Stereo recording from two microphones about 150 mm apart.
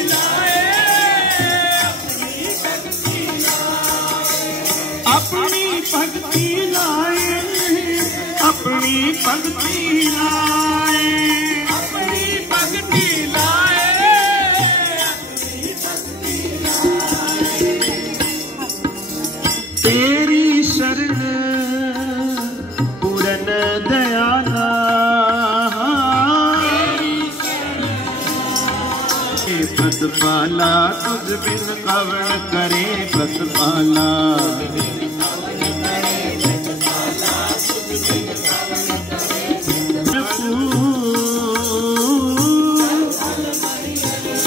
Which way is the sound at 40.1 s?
5° right (ahead or behind).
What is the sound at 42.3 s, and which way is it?
Music, 15° right (ahead or behind).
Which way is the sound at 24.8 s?
10° right (ahead or behind).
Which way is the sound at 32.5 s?
5° left (ahead or behind).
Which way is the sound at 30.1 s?
25° left (ahead or behind).